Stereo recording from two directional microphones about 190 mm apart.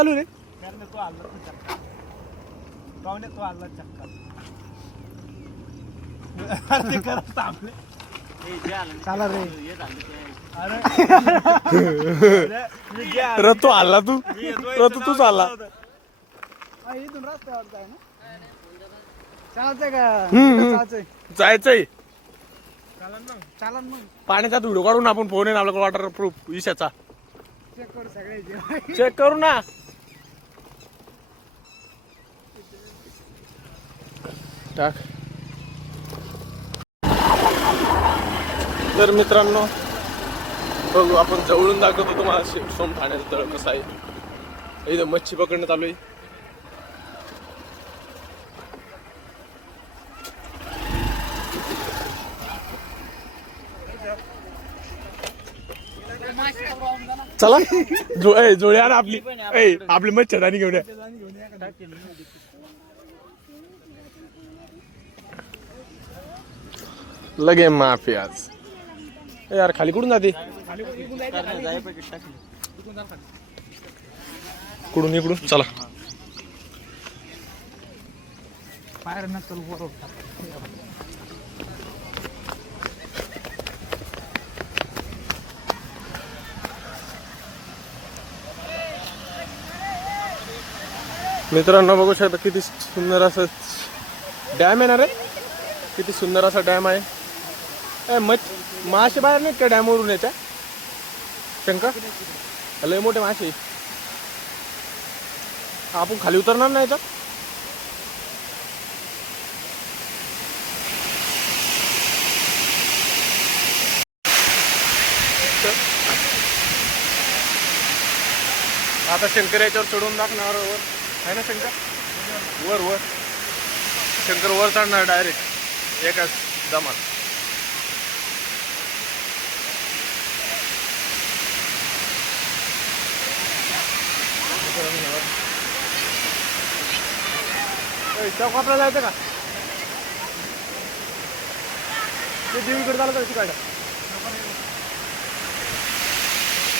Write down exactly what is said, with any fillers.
चालू रे करने तो आल्ला चक्का कौन तो आल्ला चक्का अरे करा थांबले ए झालं चला रे हे झालं अरे रे तो आला तू रे तू चालला आ इथून रस्त्यावर जाय ना चालतंय का चालतंय जायचंय चालन मग चालन मग पाण्याचा व्हिडिओ काढून आपण फोन आहे आपल्याकडे वॉटर प्रूफ विषयाचा चेक करू सगळे चेक करू ना टाक तर मित्रांनो बघू आपण जवळून दाखवतो तुम्हाला सोमठाण्याचं तळ कसं आहे इथं मच्छी पकडणं चालू आहे चला जोडी आण आपली आपली मच्छरदाणी घेऊन या लगे माफी आज यार खाली कुठून जाते कुठून इकडून चला मित्रांनो बघू शकता किती सुंदर असं डॅम आहे ना रे किती सुंदर असा डॅम आहे मच मासे बाहेर नाहीत का डॅमवरून याच्या शंका लय मोठे मासे आपण खाली उतरणार नाही याच्यात आता शंकर याच्यावर चढून टाकणार वर आहे ना शंकर वर वर शंकर वर चढणार डायरेक्ट एकाच जमात चौक आपल्याला जायचं का ते देवीकडे झालं तर तिकडे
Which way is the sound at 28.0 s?
60° right (ahead or behind).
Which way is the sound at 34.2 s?
30° right (ahead or behind).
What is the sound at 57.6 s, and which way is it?
A man's voice, 40° right (ahead or behind).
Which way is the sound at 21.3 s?
5° right (ahead or behind).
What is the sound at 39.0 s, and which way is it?
Speech, 30° right (ahead or behind).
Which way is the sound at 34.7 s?
25° right (ahead or behind).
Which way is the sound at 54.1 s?
55° right (ahead or behind).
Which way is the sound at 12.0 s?
5° right (ahead or behind).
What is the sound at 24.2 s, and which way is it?
A man's voice, 20° left (ahead or behind).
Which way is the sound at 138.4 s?
20° right (ahead or behind).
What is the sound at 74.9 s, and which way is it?
Speech, 15° left (ahead or behind).